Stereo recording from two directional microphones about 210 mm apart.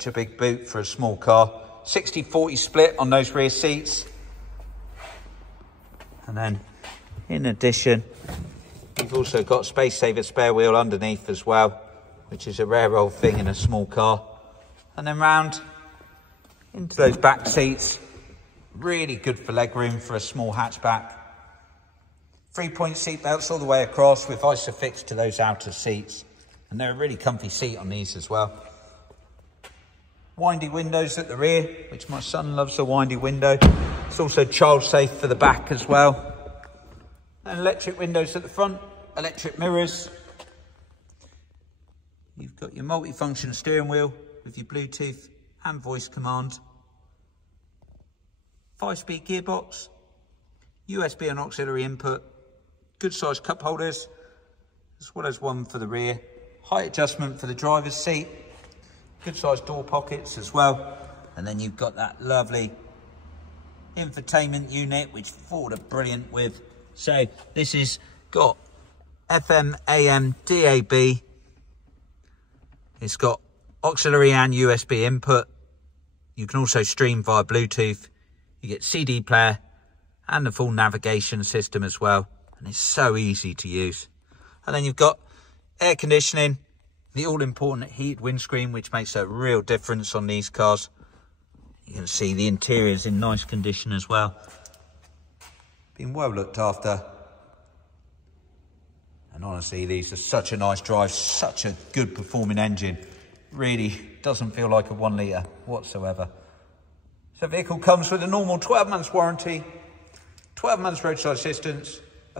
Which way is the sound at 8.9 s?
Centre (ahead or behind).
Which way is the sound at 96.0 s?
10° right (ahead or behind).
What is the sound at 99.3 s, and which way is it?
A man's voice, 10° right (ahead or behind).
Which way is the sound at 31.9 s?
Centre (ahead or behind).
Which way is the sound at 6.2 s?
10° right (ahead or behind).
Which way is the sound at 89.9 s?
Centre (ahead or behind).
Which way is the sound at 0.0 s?
5° right (ahead or behind).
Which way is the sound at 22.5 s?
10° right (ahead or behind).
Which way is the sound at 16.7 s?
10° right (ahead or behind).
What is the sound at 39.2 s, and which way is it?
A man's voice, 20° right (ahead or behind).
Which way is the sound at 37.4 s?
10° right (ahead or behind).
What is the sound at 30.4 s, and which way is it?
A man's voice, 10° right (ahead or behind).